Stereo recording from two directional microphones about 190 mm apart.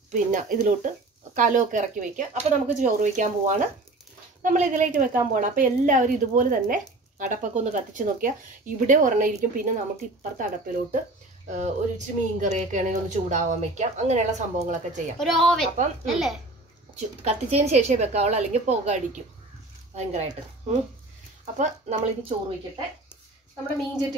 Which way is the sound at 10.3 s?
45° right (ahead or behind).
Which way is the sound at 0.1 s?
45° right (ahead or behind).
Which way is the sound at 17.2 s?
35° right (ahead or behind).